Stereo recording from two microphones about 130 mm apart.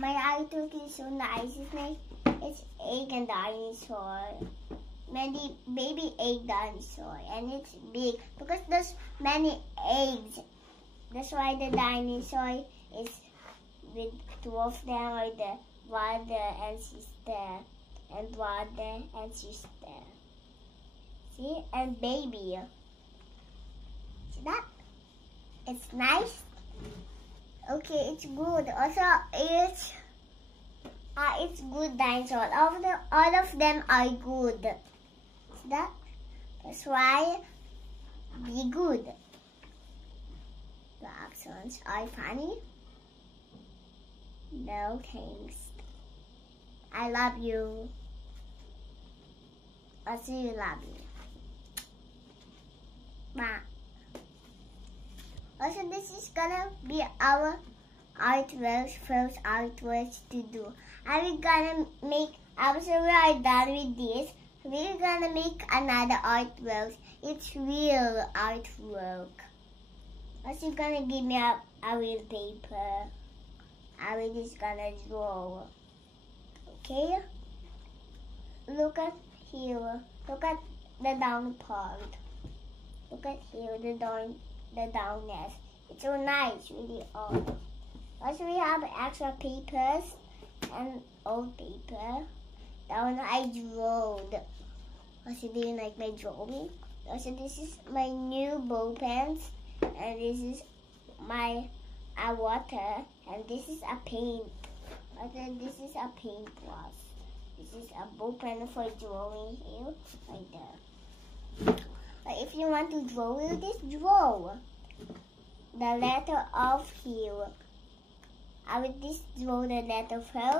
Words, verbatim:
Maar eigenlijk is zo'n ijsjesnee is egg and dinosaur. Many baby egg dinosaur, and it's big because there's many eggs. That's why the dinosaur is with two of them, or the brother and sister, and brother and sister. See, and baby. See that? It's nice. Okay, it's good. Also, it's uh, it's good dinosaur. All of them, all of them are good. See that? That's why be good. The accents are funny. No thanks. I love you. I see you love me. Bye. Also, this is gonna be our artworks, first artworks to do. And we're gonna make, after we are done with this, we're gonna make another artwork. It's real artwork. Also, you're gonna give me a, a real paper. I will just gonna draw. Okay? Look at here. Look at the down part. Look at here, the down, the downness. It's so nice, really old. Also, we have extra papers and old paper. That one I drawed. Also, do you like my drawing? Also, this is my new ball pens, and this is my uh, water, and this is a paint. Also, this is a paintbrush. This is a ball pen for drawing here, right there. But if you want to draw, you just draw the letter of here. I will just draw the letter first.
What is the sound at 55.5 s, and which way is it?
A child's voice, 15° right (ahead or behind).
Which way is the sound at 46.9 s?
15° right (ahead or behind).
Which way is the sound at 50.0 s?
15° right (ahead or behind).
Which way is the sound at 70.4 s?
10° right (ahead or behind).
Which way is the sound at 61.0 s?
15° right (ahead or behind).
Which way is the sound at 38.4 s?
15° right (ahead or behind).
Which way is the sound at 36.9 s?
10° right (ahead or behind).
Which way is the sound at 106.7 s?
5° right (ahead or behind).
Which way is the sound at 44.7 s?
10° right (ahead or behind).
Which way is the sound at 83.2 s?
5° right (ahead or behind).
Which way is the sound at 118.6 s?
15° right (ahead or behind).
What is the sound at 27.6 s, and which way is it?
A child's voice, 15° right (ahead or behind).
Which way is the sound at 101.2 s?
5° right (ahead or behind).